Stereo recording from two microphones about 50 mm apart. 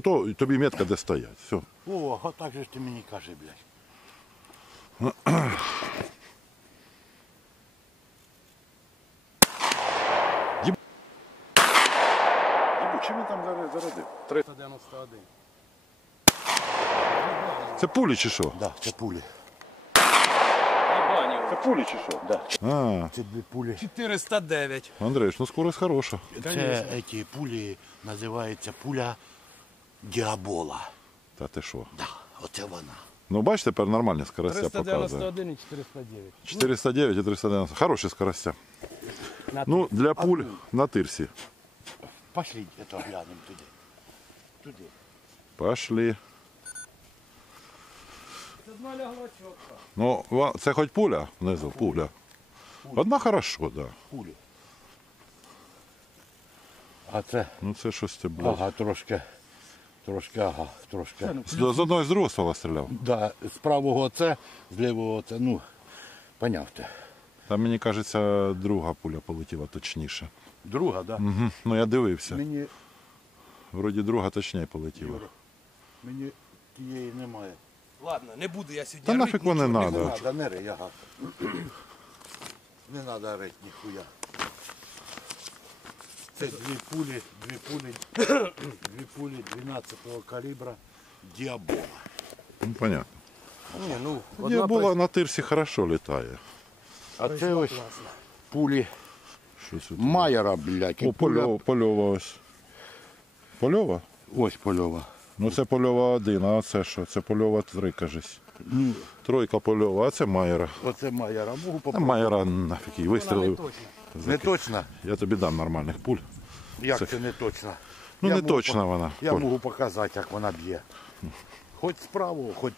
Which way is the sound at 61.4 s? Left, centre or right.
Centre.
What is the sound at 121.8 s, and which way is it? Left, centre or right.
Speech, left.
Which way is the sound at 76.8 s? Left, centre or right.
Right.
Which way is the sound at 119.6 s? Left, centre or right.
Left.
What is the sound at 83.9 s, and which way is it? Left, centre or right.
Speech, right.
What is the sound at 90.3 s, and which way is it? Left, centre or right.
Speech, right.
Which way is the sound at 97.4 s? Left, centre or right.
Left.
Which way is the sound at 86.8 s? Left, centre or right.
Centre.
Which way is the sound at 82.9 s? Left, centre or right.
Right.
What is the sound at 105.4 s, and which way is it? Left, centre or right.
Speech, centre.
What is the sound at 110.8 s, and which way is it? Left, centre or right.
Speech, left.